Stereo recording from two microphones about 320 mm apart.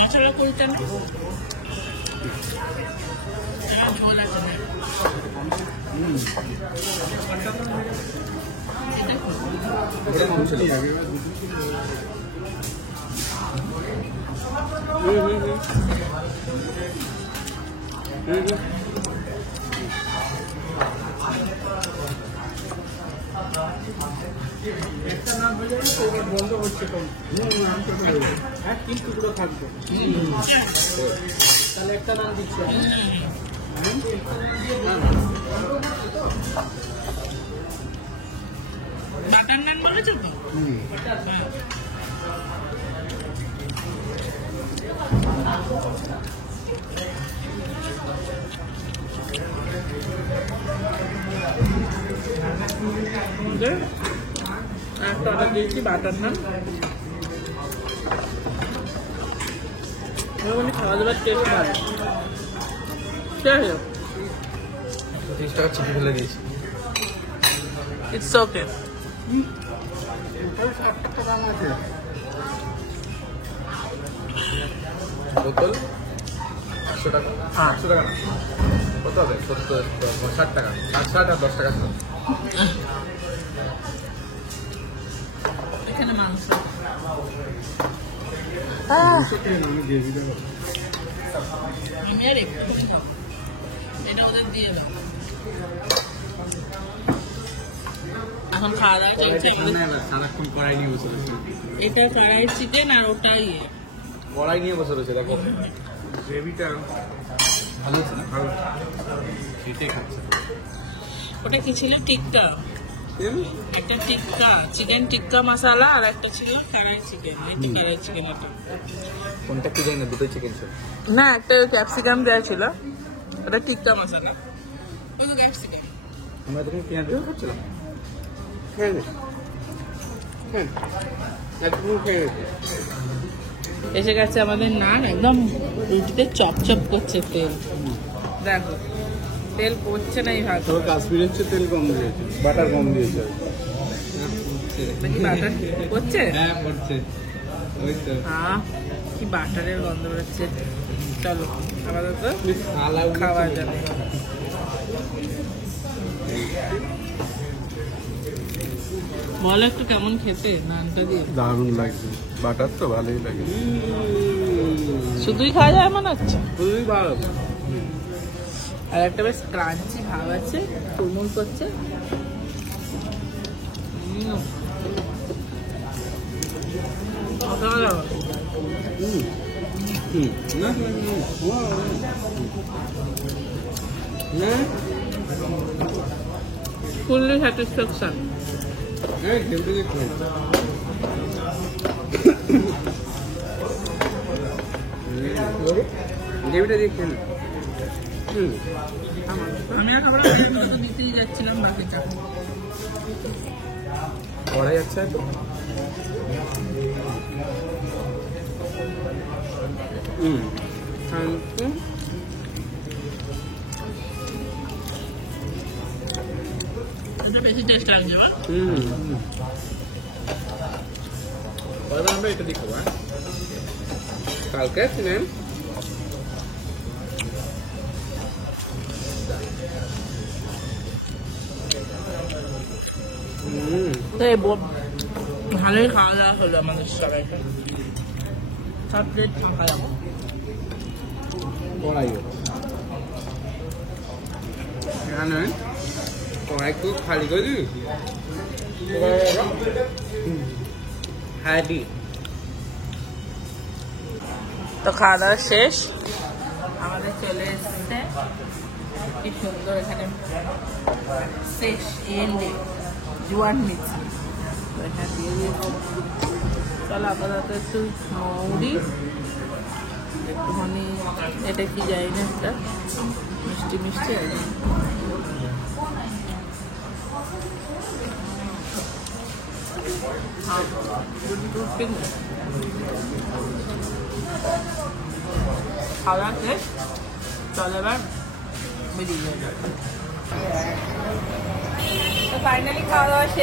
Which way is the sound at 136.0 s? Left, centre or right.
Centre.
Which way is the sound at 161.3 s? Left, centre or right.
Centre.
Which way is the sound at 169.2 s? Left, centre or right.
Centre.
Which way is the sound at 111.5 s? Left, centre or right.
Left.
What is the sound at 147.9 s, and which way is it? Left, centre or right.
Speech, centre.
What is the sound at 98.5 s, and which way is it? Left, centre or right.
Speech, centre.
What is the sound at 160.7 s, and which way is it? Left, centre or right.
Speech, centre.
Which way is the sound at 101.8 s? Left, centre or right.
Left.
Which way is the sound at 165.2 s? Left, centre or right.
Centre.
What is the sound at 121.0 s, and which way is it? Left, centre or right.
A woman's voice, centre.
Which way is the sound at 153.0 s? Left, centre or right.
Centre.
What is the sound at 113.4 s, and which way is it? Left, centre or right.
Speech, centre.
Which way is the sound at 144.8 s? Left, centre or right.
Centre.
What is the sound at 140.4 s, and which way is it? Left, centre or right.
Speech, centre.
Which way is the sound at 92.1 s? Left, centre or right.
Left.